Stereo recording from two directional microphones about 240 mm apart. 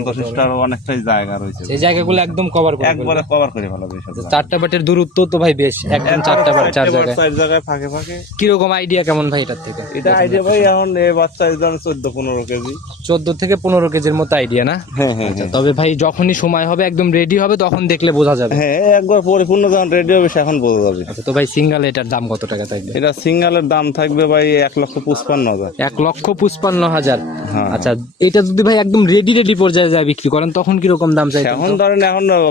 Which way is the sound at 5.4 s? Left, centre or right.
Centre.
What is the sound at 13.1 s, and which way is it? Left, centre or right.
Speech, centre.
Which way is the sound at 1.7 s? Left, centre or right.
Right.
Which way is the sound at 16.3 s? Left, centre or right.
Left.